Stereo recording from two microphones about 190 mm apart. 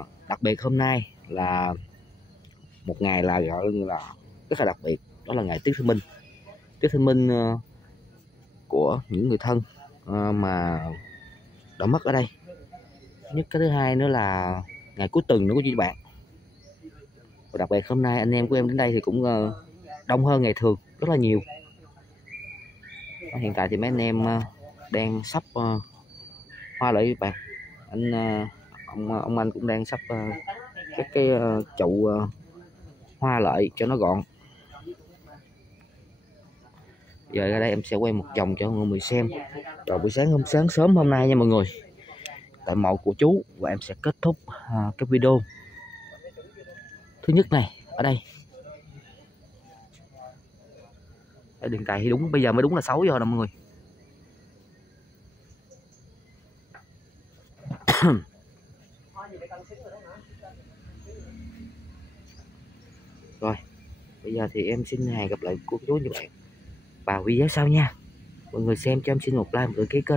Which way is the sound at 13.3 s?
20° left (ahead or behind).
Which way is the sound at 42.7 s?
10° left (ahead or behind).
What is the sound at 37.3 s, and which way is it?
Speech, 10° left (ahead or behind).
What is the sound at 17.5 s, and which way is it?
Speech, 20° left (ahead or behind).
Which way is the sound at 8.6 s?
25° left (ahead or behind).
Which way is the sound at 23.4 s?
15° left (ahead or behind).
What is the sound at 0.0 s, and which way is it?
Speech, 20° left (ahead or behind).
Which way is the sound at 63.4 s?
15° left (ahead or behind).